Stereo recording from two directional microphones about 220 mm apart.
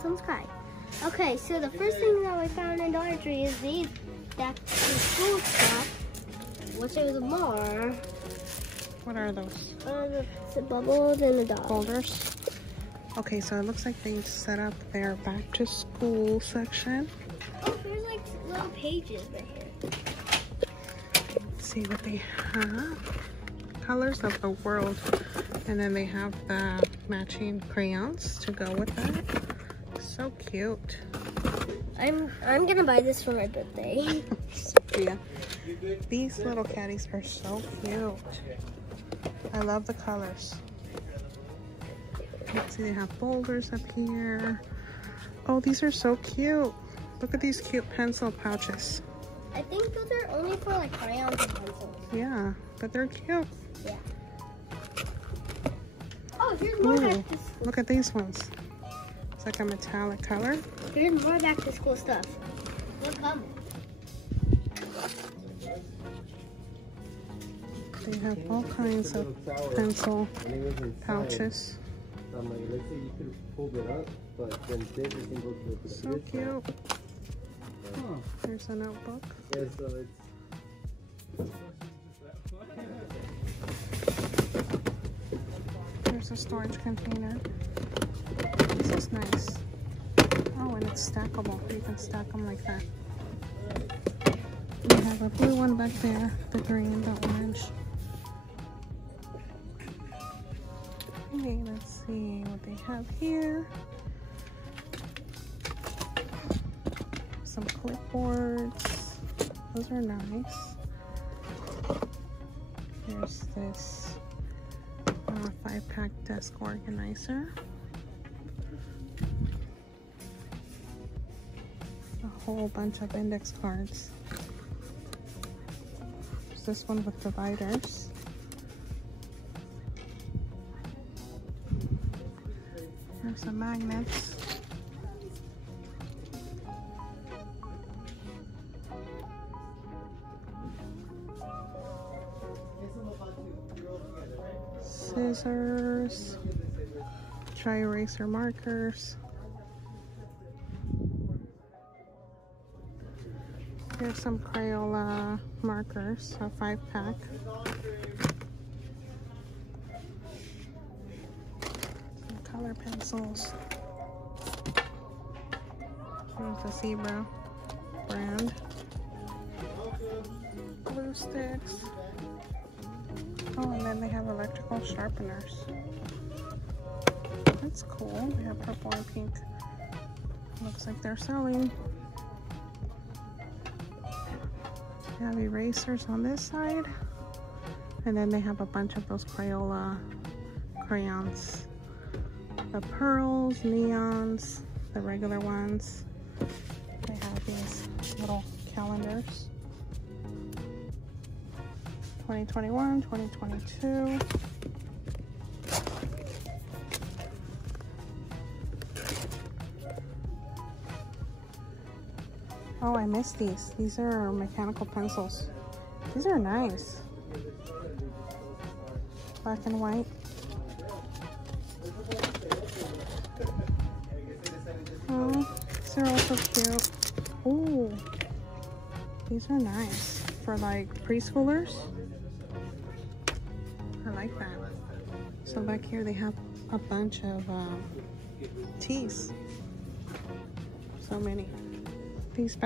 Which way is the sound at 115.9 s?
15° right (ahead or behind).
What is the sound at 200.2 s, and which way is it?
Music, centre (ahead or behind).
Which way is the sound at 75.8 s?
15° right (ahead or behind).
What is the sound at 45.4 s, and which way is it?
Speech, 15° right (ahead or behind).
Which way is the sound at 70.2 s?
Centre (ahead or behind).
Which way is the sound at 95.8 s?
15° right (ahead or behind).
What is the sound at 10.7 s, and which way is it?
Speech, 15° left (ahead or behind).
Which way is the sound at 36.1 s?
10° right (ahead or behind).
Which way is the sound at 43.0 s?
15° right (ahead or behind).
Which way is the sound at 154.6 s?
10° right (ahead or behind).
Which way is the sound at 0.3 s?
10° right (ahead or behind).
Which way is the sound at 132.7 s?
Centre (ahead or behind).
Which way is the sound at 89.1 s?
Centre (ahead or behind).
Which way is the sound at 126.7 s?
15° right (ahead or behind).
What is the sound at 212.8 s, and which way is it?
A woman's voice, 10° right (ahead or behind).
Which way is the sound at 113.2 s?
10° right (ahead or behind).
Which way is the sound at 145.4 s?
15° right (ahead or behind).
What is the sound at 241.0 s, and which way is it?
Speech, 10° right (ahead or behind).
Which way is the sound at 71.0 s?
15° right (ahead or behind).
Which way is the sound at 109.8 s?
10° right (ahead or behind).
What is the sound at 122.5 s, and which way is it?
Speech, 10° right (ahead or behind).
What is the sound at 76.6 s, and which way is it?
Speech, centre (ahead or behind).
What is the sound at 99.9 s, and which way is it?
Music, centre (ahead or behind).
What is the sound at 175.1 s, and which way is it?
Music, centre (ahead or behind).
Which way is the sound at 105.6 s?
Centre (ahead or behind).